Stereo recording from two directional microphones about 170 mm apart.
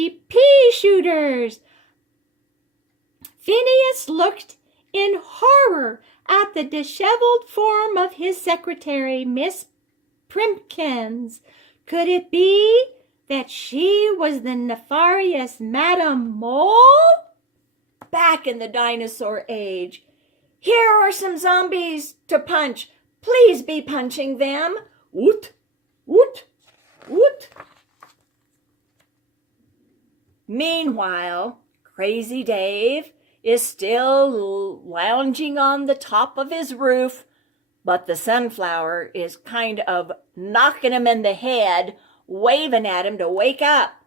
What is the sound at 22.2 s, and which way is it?
Speech, 45° right (ahead or behind).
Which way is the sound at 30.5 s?
45° right (ahead or behind).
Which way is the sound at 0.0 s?
40° right (ahead or behind).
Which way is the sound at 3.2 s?
40° right (ahead or behind).